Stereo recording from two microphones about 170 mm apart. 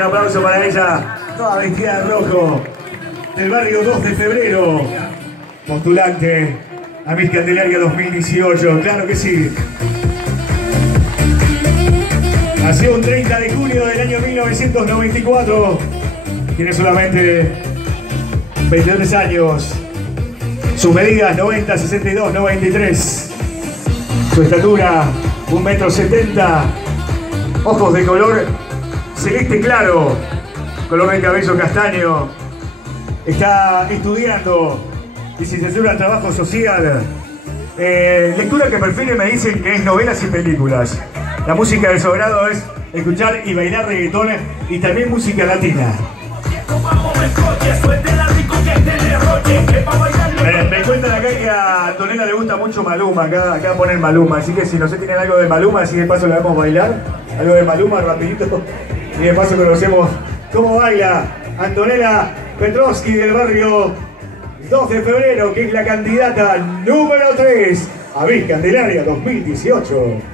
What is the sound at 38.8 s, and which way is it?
A man's voice, 10° left (ahead or behind).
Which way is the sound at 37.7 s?
40° left (ahead or behind).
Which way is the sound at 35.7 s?
50° left (ahead or behind).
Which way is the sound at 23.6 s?
Centre (ahead or behind).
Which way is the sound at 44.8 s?
Centre (ahead or behind).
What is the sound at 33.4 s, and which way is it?
A man's voice, 40° left (ahead or behind).